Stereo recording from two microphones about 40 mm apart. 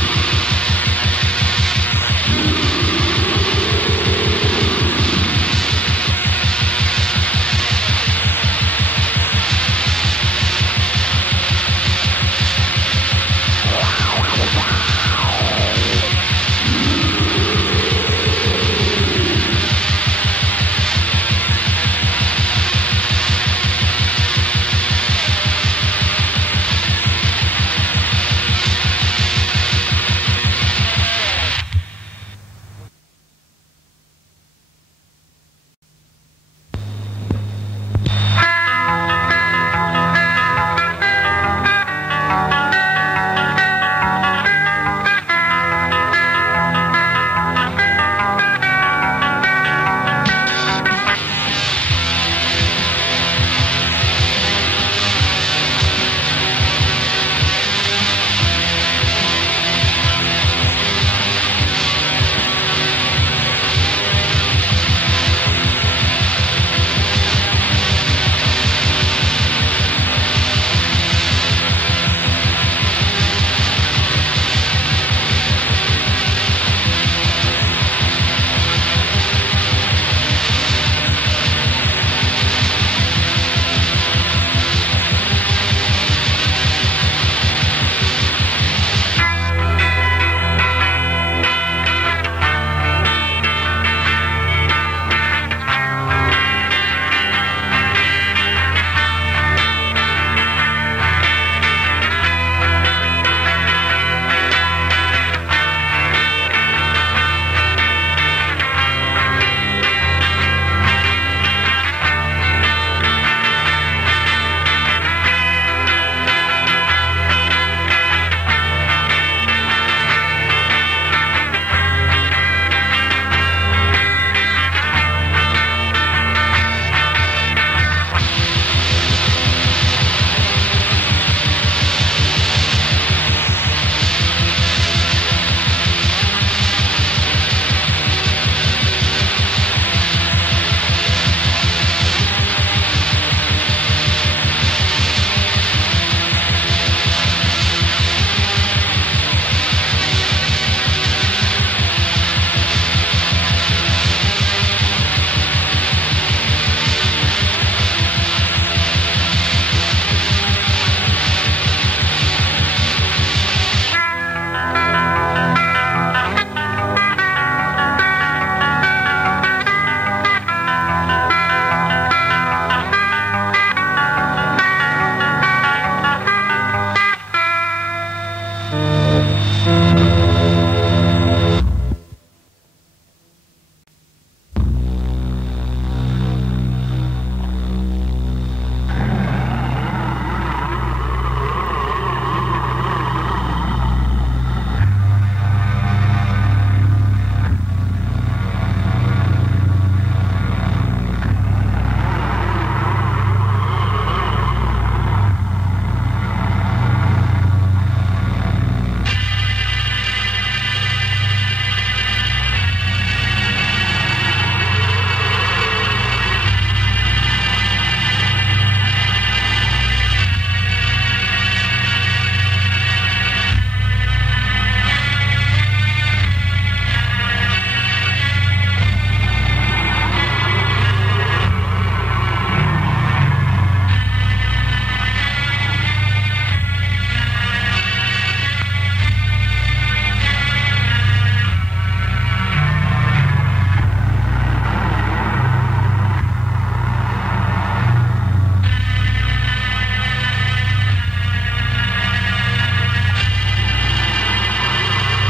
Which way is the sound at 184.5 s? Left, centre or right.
Left.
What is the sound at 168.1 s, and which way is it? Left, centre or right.
Music, left.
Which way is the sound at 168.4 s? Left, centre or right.
Left.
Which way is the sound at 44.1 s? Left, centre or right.
Left.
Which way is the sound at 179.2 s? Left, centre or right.
Left.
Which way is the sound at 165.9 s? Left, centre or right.
Left.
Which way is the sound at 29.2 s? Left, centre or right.
Left.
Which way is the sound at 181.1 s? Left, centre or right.
Left.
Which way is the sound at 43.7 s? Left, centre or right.
Left.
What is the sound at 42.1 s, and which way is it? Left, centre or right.
Music, left.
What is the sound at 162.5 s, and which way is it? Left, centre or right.
Music, left.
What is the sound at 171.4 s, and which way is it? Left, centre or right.
Music, left.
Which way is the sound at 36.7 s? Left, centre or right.
Left.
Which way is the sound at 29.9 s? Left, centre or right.
Left.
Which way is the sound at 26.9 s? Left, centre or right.
Left.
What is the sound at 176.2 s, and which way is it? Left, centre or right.
Music, left.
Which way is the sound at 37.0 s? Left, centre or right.
Left.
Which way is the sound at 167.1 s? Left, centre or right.
Left.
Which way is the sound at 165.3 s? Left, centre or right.
Left.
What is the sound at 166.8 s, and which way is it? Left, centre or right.
Music, left.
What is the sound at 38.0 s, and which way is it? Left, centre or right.
Music, left.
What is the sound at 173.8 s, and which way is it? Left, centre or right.
Music, left.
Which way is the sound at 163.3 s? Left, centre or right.
Left.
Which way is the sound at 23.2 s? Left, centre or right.
Left.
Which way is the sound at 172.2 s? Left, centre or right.
Left.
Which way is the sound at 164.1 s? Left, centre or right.
Left.